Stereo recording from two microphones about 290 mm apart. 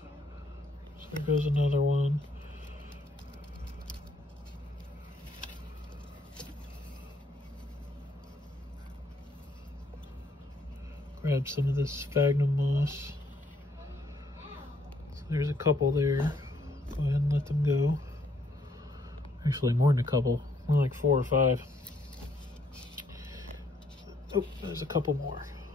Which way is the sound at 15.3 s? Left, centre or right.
Centre.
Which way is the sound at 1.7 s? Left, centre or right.
Right.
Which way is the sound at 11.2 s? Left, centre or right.
Centre.